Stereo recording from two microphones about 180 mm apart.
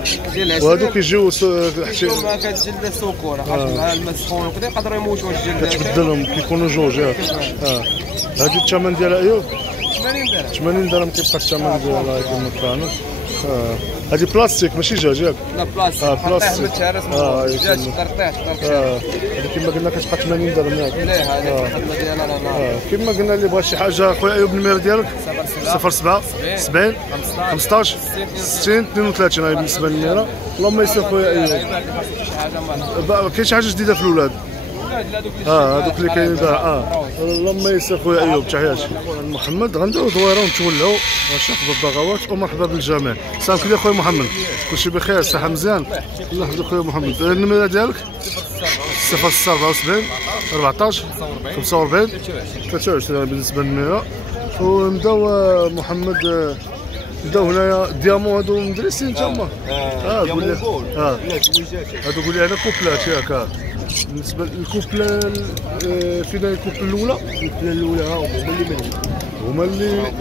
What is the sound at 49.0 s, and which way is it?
Speech, centre (ahead or behind).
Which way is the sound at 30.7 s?
25° right (ahead or behind).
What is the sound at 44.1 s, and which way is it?
Speech, 55° left (ahead or behind).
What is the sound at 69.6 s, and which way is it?
Speech, 5° right (ahead or behind).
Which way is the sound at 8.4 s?
5° right (ahead or behind).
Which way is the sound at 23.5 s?
10° right (ahead or behind).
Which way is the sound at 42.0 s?
Centre (ahead or behind).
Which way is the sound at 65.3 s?
40° left (ahead or behind).